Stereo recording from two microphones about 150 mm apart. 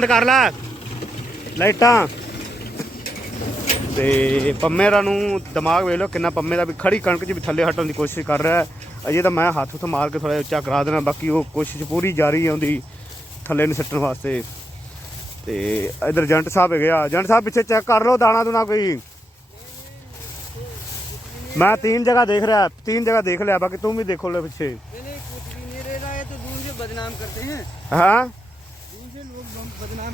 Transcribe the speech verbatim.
ਕਰ ਲੈ ਲਾਈਟਾਂ ਤੇ ਪੰਮੇ ਰਾ ਨੂੰ ਦਿਮਾਗ ਵੇਖ ਲਓ ਕਿੰਨਾ ਪੰਮੇ ਦਾ ਵੀ ਖੜੀ ਕਣਕ 'ਚ ਵੀ ਥੱਲੇ ਹਟਣ ਦੀ ਕੋਸ਼ਿਸ਼ ਕਰ ਰਿਹਾ। ਅਜੇ ਤਾਂ ਮੈਂ ਹੱਥ ਉੱਥੇ ਮਾਰ ਕੇ ਥੋੜ੍ਹਾ ਜਿਹਾ ਉੱਚਾ ਕਰਾ ਦੇਣਾ, ਬਾਕੀ ਉਹ ਕੋਸ਼ਿਸ਼ ਪੂਰੀ ਜਾਰੀ ਹੈ ਉਹਦੀ ਥੱਲੇ ਨੂੰ ਸਿੱਟਣ ਵਾਸਤੇ। ਤੇ ਇੱਧਰ ਏਜੰਟ ਸਾਹਿਬ ਹੈਗੇ ਆ, ਏਜੰਟ ਸਾਹਿਬ ਪਿੱਛੇ ਚੈੱਕ ਕਰ ਲਓ ਦਾਣਾ ਦੂਣਾ ਕੋਈ। मैं तीन जगह देख रहा है, तीन जगह देख लिया, बाकी तुम भी देखो ले पीछे। नहीं कुछ भी नहीं रह रहा है तो दूसरे बदनाम करते हैं। हाँ दूसरे लोग बदनाम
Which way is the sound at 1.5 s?
20° left (ahead or behind).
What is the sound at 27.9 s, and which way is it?
Speech, 10° left (ahead or behind).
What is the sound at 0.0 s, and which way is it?
Speech, centre (ahead or behind).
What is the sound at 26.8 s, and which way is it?
Snake, 30° left (ahead or behind).